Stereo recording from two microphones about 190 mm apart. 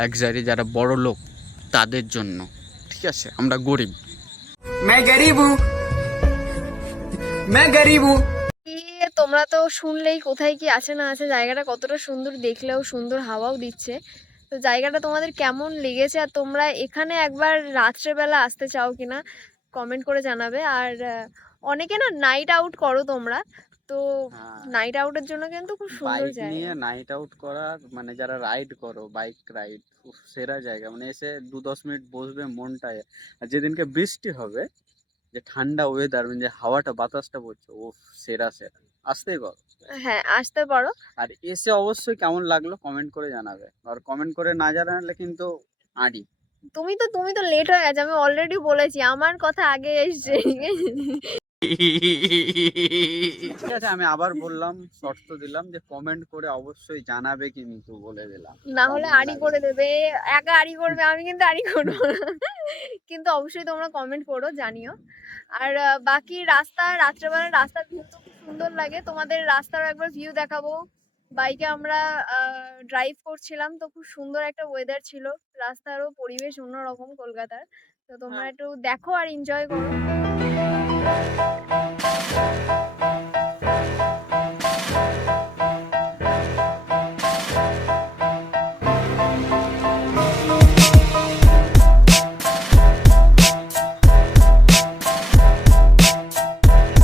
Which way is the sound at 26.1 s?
20° right (ahead or behind).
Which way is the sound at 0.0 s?
5° right (ahead or behind).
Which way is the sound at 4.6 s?
Centre (ahead or behind).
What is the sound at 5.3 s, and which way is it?
Speech, centre (ahead or behind).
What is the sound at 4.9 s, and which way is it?
Speech, 15° left (ahead or behind).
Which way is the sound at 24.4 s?
30° right (ahead or behind).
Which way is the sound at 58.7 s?
5° right (ahead or behind).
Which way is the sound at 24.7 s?
5° right (ahead or behind).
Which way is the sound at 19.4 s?
5° right (ahead or behind).